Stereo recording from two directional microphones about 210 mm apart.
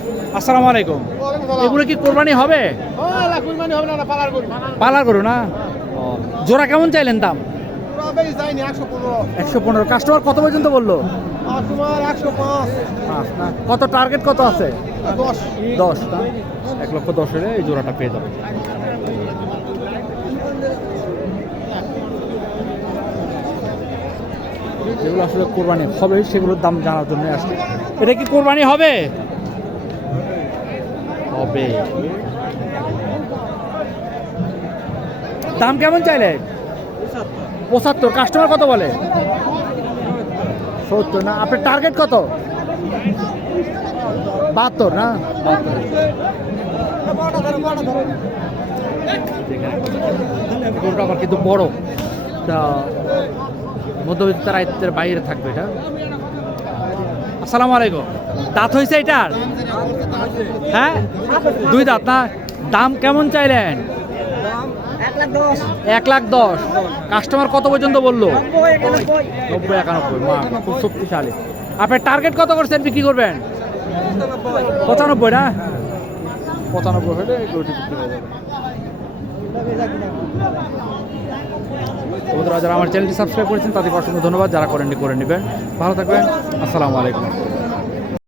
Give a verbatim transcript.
আসসালামু আলাইকুম। এগুলো কি কোরবানি হবে? কোরবানি হবে না, পালার গরু। পালার গরু না? জোড়া কেমন চাইলেন দাম? একশো পনেরো। কাস্টমার কত পর্যন্ত বললো? কত টার্গেট কত আছে? দশ। এক লক্ষ দশ হলে এই জোড়াটা পেয়ে যাবে। যেগুলো আসলে কোরবানি হবে সেগুলোর দাম জানার জন্য আসছে। এটা কি কোরবানি হবে? হবে। দাম কেমন চাইলে? পঁচাত্তর। কাস্টমার কত বলে? সত্তর না? আপনার টার্গেট কত? বাহাত্তর না? গরুটা আবার কিন্তু বড়, মধ্যবিত্ত রাজ্যের বাইরে থাকবে এটা। আসসালামু আলাইকুম। দাঁত হয়েছে এটার? হ্যাঁ, দুই দাঁত না? দাম কেমন চাইলেন? এক লাখ দশ। কাস্টমার কত পর্যন্ত বললো? নব্বই একানব্বই। মা খুব শক্তিশালী। আপনার টার্গেট কত করছেন বিক্রি করবেন? পঁচানব্বই না? পঁচানব্বই হলে গরুটি বিক্রি হয়ে যাবে। বন্ধুরা যারা আমার চ্যানেলটি সাবস্ক্রাইব করেছেন তাদের অসংখ্য ধন্যবাদ, যারা করেননি করে নেবেন। ভালো থাকবেন। আসসালামু আলাইকুম।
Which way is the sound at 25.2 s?
25° left (ahead or behind).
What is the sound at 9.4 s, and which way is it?
A man's voice, 15° left (ahead or behind).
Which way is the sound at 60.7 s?
Centre (ahead or behind).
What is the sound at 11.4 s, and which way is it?
Speech, centre (ahead or behind).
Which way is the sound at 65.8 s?
5° left (ahead or behind).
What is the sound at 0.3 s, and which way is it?
Speech, centre (ahead or behind).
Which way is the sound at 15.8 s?
15° left (ahead or behind).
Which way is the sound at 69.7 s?
5° right (ahead or behind).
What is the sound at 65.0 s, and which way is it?
Speech, 45° right (ahead or behind).